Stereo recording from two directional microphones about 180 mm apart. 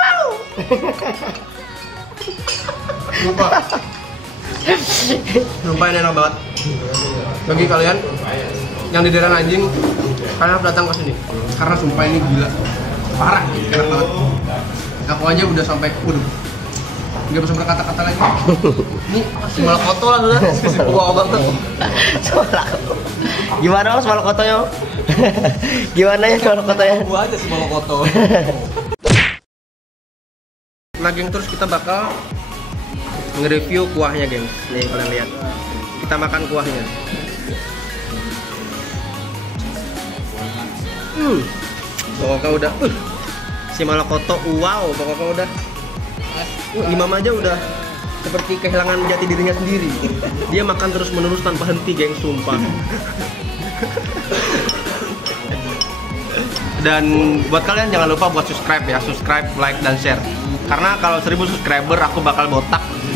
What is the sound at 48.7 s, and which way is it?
Speech, 15° right (ahead or behind).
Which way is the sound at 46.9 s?
15° right (ahead or behind).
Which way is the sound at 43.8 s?
Centre (ahead or behind).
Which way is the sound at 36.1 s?
5° right (ahead or behind).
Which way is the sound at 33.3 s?
Centre (ahead or behind).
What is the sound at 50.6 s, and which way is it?
Speech, 10° right (ahead or behind).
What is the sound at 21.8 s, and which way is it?
Music, 5° left (ahead or behind).